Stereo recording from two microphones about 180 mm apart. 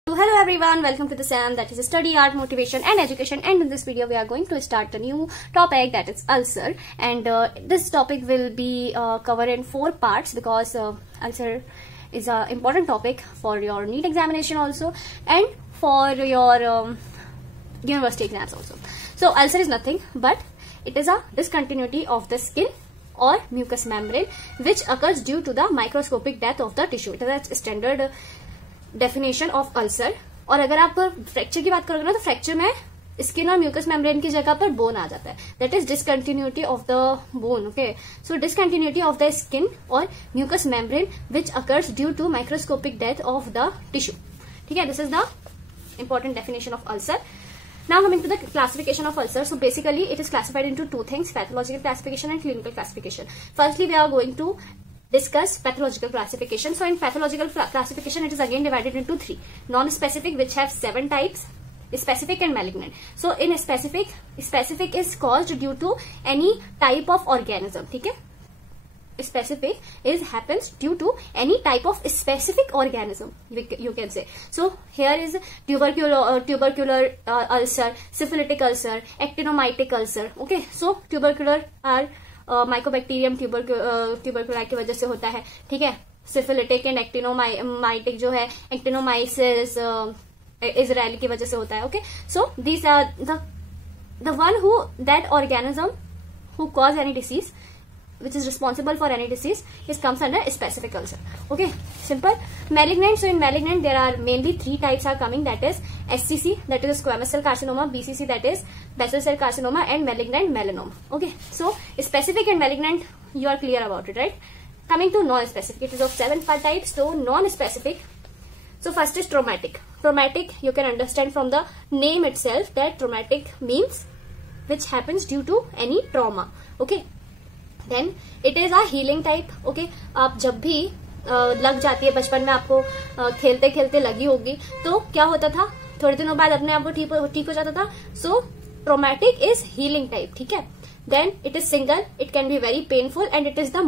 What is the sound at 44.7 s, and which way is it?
A woman's voice, 5° right (ahead or behind).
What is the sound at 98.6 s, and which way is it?
A woman's voice, 15° right (ahead or behind).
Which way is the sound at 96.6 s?
15° right (ahead or behind).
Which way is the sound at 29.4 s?
15° right (ahead or behind).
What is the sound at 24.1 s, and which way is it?
A woman's voice, 15° right (ahead or behind).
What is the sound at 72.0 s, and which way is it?
A woman's voice, 15° right (ahead or behind).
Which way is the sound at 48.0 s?
10° right (ahead or behind).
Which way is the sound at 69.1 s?
15° right (ahead or behind).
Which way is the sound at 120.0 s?
20° right (ahead or behind).